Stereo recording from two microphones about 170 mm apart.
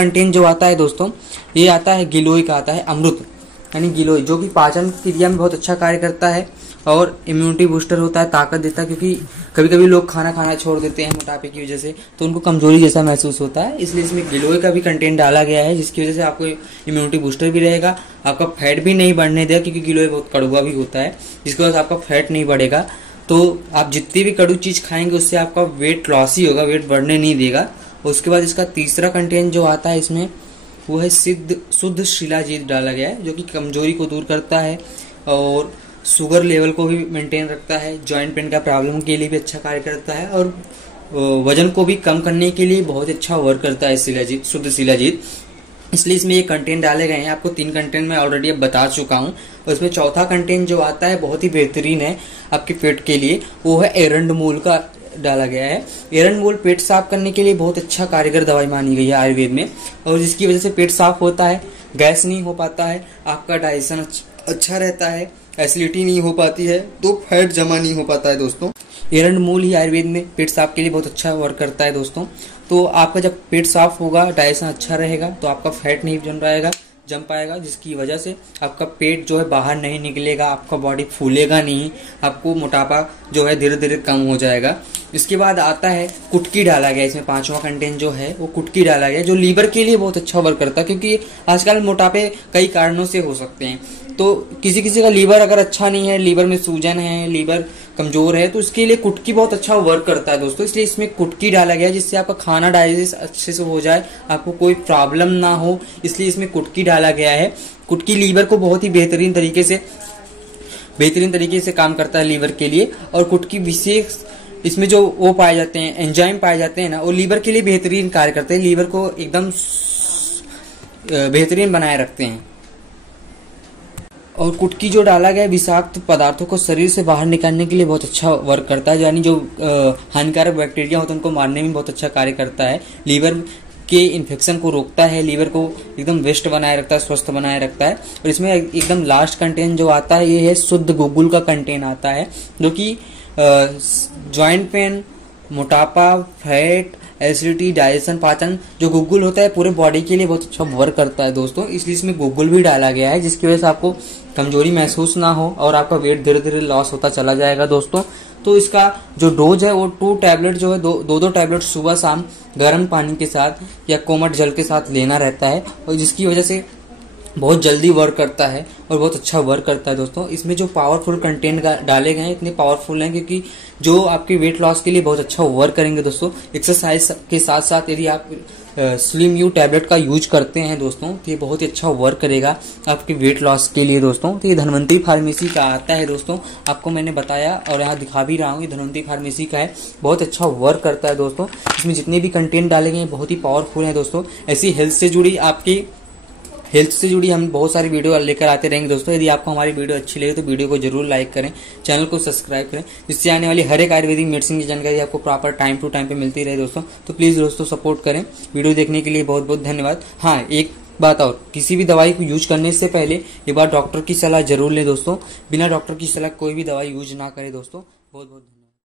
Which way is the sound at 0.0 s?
40° right (ahead or behind).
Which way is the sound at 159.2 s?
15° right (ahead or behind).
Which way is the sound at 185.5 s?
45° right (ahead or behind).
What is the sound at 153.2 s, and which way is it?
Speech, 15° right (ahead or behind).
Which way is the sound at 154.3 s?
35° right (ahead or behind).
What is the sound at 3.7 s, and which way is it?
Speech, 25° right (ahead or behind).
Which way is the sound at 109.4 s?
45° right (ahead or behind).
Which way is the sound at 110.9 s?
40° right (ahead or behind).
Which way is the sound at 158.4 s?
35° right (ahead or behind).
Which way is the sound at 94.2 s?
35° right (ahead or behind).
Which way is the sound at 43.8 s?
45° right (ahead or behind).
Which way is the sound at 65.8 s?
40° right (ahead or behind).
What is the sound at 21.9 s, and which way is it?
Speech, 45° right (ahead or behind).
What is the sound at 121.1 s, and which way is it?
Speech, 45° right (ahead or behind).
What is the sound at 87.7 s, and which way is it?
Speech, 45° right (ahead or behind).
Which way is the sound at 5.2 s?
5° right (ahead or behind).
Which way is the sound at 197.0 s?
30° right (ahead or behind).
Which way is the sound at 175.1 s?
30° right (ahead or behind).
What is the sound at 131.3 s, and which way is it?
Speech, 40° right (ahead or behind).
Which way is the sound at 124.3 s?
35° right (ahead or behind).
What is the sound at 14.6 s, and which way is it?
Speech, 50° right (ahead or behind).